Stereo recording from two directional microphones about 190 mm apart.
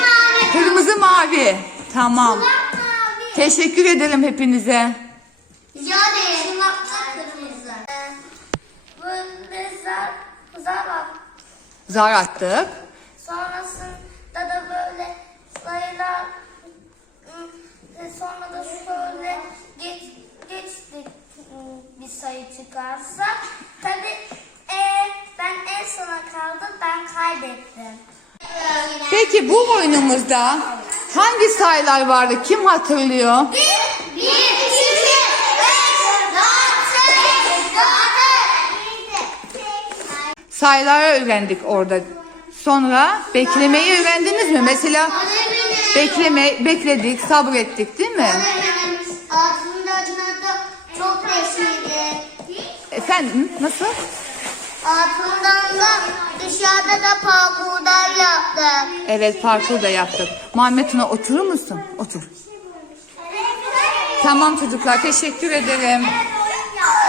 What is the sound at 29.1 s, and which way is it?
A woman's voice, centre (ahead or behind).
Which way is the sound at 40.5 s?
Centre (ahead or behind).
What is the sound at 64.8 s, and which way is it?
A woman's voice, 5° left (ahead or behind).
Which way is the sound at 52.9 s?
Centre (ahead or behind).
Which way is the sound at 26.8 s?
10° left (ahead or behind).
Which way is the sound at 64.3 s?
25° left (ahead or behind).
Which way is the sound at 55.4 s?
Centre (ahead or behind).